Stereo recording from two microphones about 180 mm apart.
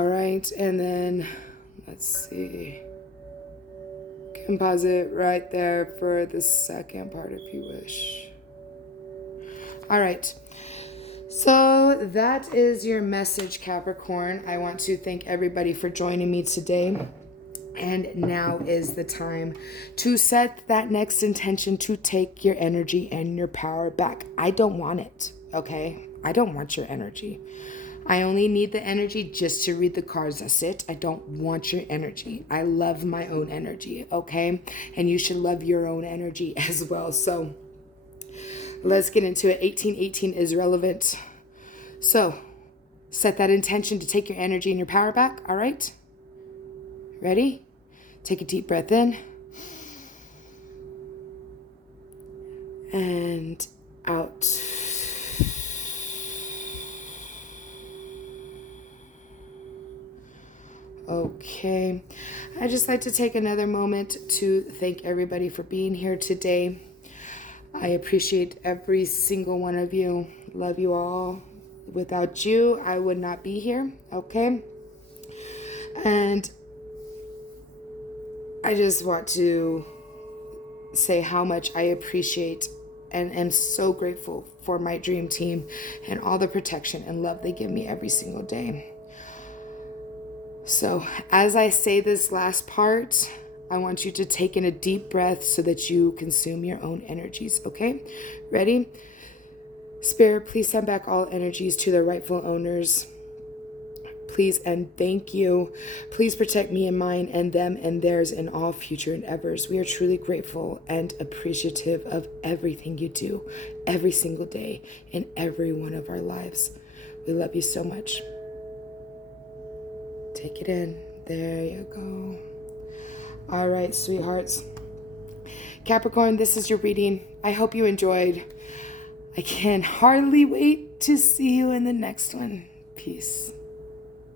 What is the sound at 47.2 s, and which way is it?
Speech, 45° left (ahead or behind).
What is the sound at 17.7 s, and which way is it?
Speech, 55° left (ahead or behind).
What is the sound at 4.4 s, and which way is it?
Speech, 45° left (ahead or behind).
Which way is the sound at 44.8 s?
45° left (ahead or behind).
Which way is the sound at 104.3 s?
45° left (ahead or behind).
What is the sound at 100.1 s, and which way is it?
Speech, 45° left (ahead or behind).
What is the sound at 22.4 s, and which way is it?
Speech, 45° left (ahead or behind).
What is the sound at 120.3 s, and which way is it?
Speech, 45° left (ahead or behind).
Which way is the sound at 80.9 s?
40° left (ahead or behind).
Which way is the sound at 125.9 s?
45° left (ahead or behind).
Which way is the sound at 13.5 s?
50° left (ahead or behind).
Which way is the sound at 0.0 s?
45° left (ahead or behind).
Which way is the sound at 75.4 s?
40° left (ahead or behind).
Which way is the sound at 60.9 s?
45° left (ahead or behind).